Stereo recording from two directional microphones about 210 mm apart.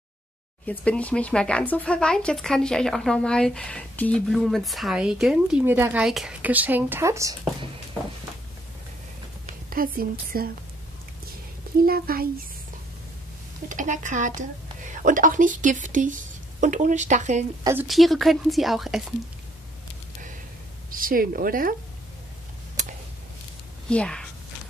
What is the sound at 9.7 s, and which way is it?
Speech, 45° right (ahead or behind).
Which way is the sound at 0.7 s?
5° left (ahead or behind).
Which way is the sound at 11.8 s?
45° right (ahead or behind).